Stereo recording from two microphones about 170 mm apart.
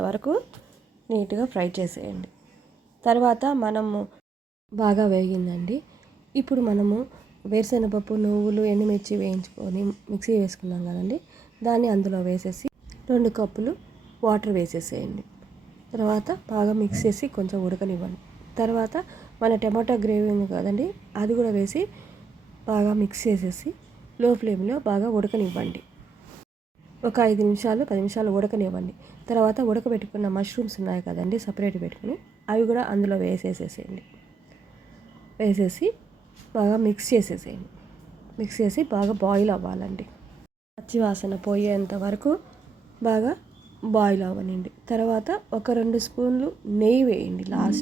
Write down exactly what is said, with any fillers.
వరకు నీట్గా ఫ్రై చేసేయండి. తర్వాత మనము బాగా వేగిందండి. ఇప్పుడు మనము వేరుశనగపప్పు, నువ్వులు, ఎండుమిర్చి వేయించుకొని మిక్సీ వేసుకున్నాం కదండి, దాన్ని అందులో వేసేసి రెండు కప్పులు వాటర్ వేసేసేయండి. తర్వాత బాగా మిక్స్ చేసి కొంచెం ఉడకనివ్వండి. తర్వాత మన టమాటా గ్రేవీ ఉంది కదండి, అది కూడా వేసి బాగా మిక్స్ చేసేసి లో ఫ్లేమ్లో బాగా ఉడకనివ్వండి. ఒక ఐదు నిమిషాలు పది నిమిషాలు ఉడకనివ్వండి. తర్వాత ఉడకబెట్టుకున్న మష్రూమ్స్ ఉన్నాయి కదండి సపరేట్ పెట్టుకుని, అవి కూడా అందులో వేసేసేసేయండి. వేసేసి బాగా మిక్స్ చేసేసేయండి. మిక్స్ చేసి బాగా బాయిల్ అవ్వాలండి. పచ్చివాసన పోయేంత వరకు బాగా బాయిల్ అవ్వనండి. తర్వాత ఒక రెండు స్పూన్లు నెయ్యి వేయండి లాస్ట్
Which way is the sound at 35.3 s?
15° right (ahead or behind).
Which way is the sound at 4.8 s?
20° right (ahead or behind).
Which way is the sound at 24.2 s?
10° right (ahead or behind).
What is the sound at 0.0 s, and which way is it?
Speech, 10° right (ahead or behind).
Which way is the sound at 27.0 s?
15° right (ahead or behind).